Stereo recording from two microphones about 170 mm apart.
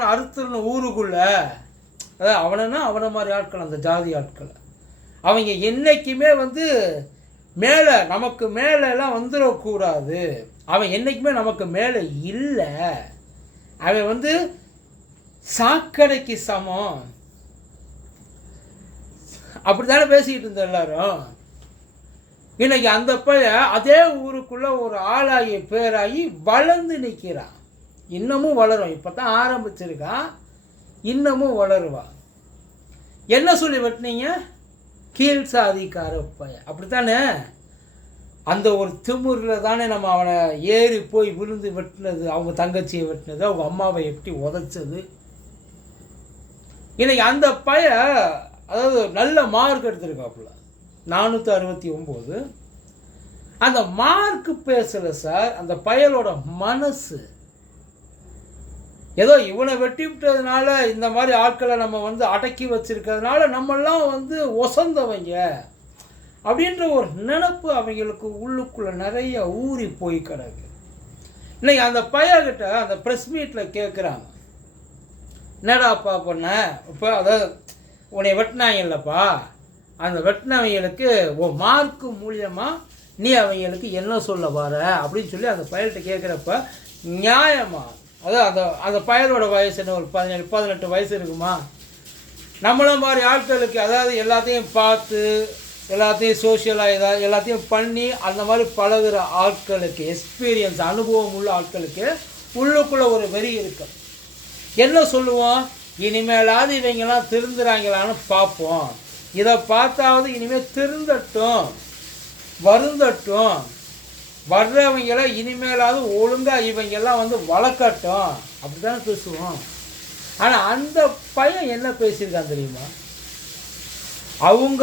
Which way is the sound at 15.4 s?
15° left (ahead or behind).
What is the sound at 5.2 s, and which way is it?
Speech, 15° left (ahead or behind).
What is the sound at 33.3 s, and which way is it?
Speech, 15° left (ahead or behind).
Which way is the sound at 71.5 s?
15° left (ahead or behind).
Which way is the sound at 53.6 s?
15° left (ahead or behind).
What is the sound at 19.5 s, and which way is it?
Speech, 15° left (ahead or behind).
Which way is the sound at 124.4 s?
15° left (ahead or behind).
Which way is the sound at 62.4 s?
15° left (ahead or behind).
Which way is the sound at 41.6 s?
15° left (ahead or behind).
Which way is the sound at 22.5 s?
15° left (ahead or behind).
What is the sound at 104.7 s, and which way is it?
Speech, 15° left (ahead or behind).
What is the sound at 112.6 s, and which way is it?
Speech, 15° left (ahead or behind).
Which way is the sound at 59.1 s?
15° left (ahead or behind).